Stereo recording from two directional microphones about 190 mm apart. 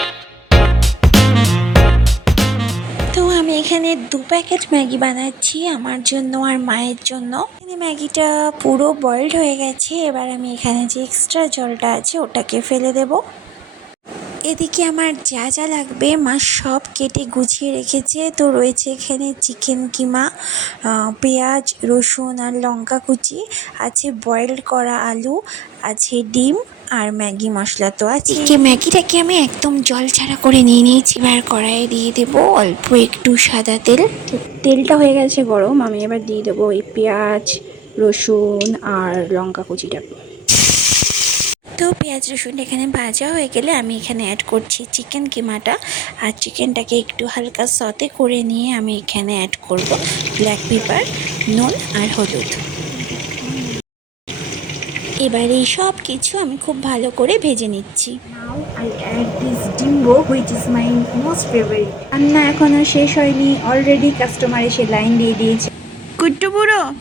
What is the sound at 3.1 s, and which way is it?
Speech, 15° right (ahead or behind).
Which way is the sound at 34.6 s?
10° right (ahead or behind).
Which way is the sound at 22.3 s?
40° right (ahead or behind).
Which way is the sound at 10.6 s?
35° right (ahead or behind).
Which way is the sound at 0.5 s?
Centre (ahead or behind).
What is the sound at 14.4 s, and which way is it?
Speech, 45° right (ahead or behind).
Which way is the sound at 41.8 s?
55° right (ahead or behind).